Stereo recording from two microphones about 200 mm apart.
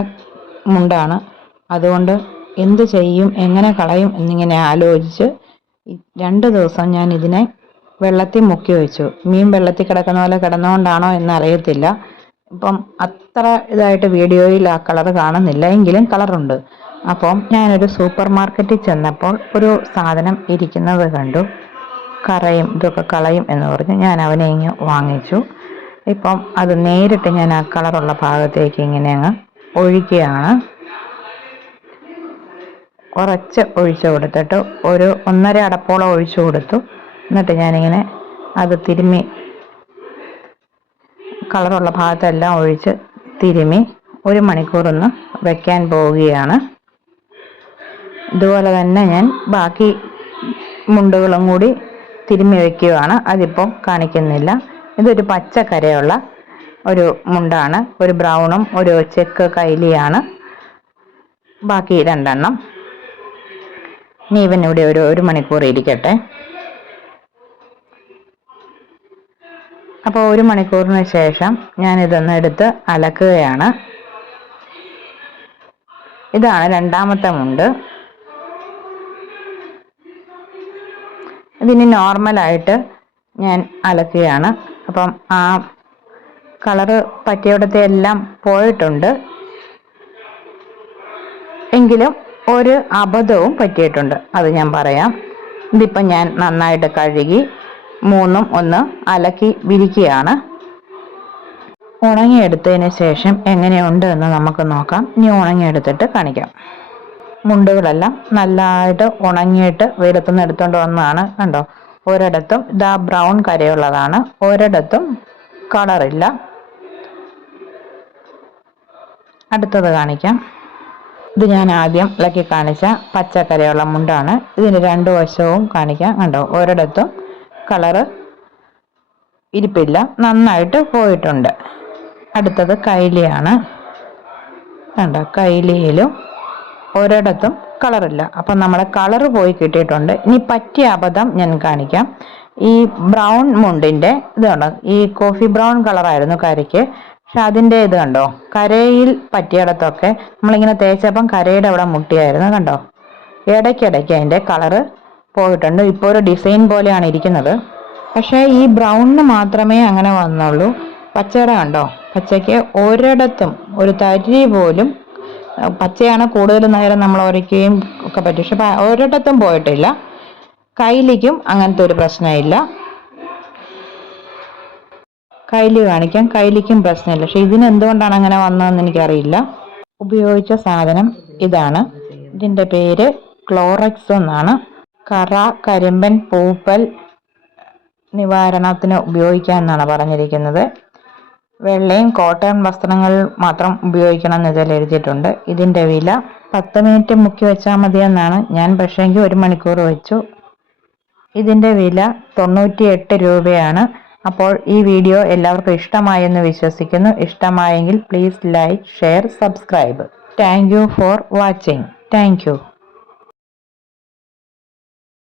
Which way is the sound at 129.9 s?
30° left (ahead or behind).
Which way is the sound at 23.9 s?
15° left (ahead or behind).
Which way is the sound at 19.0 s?
20° left (ahead or behind).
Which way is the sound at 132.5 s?
25° left (ahead or behind).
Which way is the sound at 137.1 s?
30° left (ahead or behind).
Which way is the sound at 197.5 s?
30° left (ahead or behind).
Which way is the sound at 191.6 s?
15° left (ahead or behind).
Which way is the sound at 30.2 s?
Centre (ahead or behind).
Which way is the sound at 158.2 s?
30° left (ahead or behind).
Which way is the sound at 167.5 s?
30° left (ahead or behind).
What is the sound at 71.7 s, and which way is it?
A woman's voice, 15° left (ahead or behind).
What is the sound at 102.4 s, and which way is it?
Speech, 70° left (ahead or behind).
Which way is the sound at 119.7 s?
20° left (ahead or behind).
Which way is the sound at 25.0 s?
10° left (ahead or behind).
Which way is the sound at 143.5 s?
10° left (ahead or behind).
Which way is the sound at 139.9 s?
25° left (ahead or behind).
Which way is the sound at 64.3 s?
15° left (ahead or behind).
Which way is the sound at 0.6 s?
15° left (ahead or behind).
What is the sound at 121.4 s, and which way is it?
A woman's voice, 30° left (ahead or behind).